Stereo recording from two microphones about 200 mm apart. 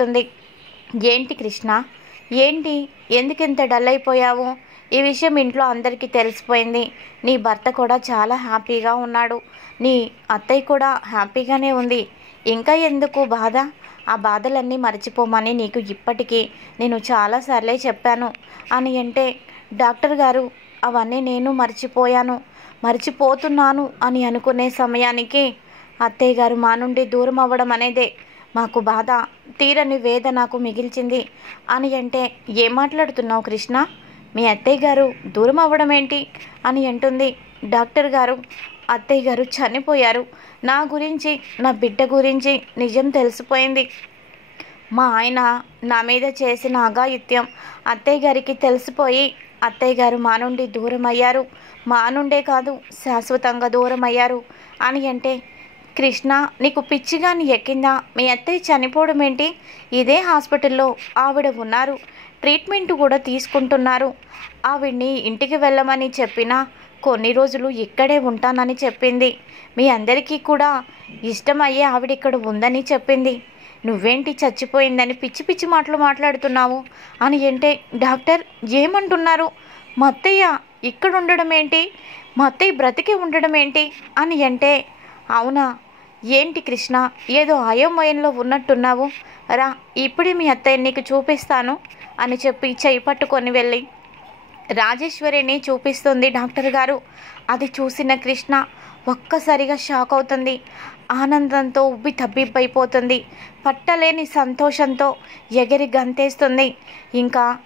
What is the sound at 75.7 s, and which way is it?
A woman's voice, 15° left (ahead or behind).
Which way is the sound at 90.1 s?
15° left (ahead or behind).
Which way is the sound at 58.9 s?
15° left (ahead or behind).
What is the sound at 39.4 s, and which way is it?
A woman's voice, 20° left (ahead or behind).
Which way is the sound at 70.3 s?
20° left (ahead or behind).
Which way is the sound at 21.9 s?
25° left (ahead or behind).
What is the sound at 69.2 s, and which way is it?
A woman's voice, 60° left (ahead or behind).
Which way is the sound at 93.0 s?
10° left (ahead or behind).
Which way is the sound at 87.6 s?
Centre (ahead or behind).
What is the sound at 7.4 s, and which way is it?
A woman's voice, 20° left (ahead or behind).